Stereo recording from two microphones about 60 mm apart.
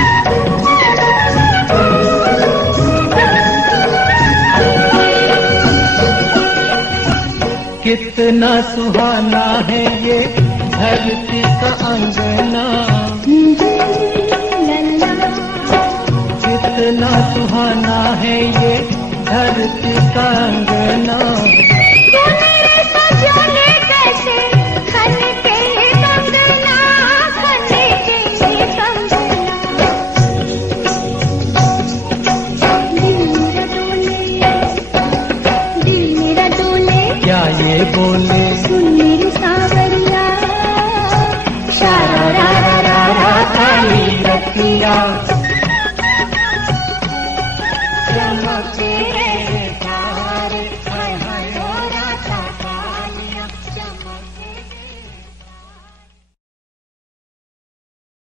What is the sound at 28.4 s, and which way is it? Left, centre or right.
Music, left.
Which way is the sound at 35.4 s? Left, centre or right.
Left.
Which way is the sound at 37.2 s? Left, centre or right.
Left.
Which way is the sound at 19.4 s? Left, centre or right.
Left.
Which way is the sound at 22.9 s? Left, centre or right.
Left.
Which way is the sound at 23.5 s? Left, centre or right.
Left.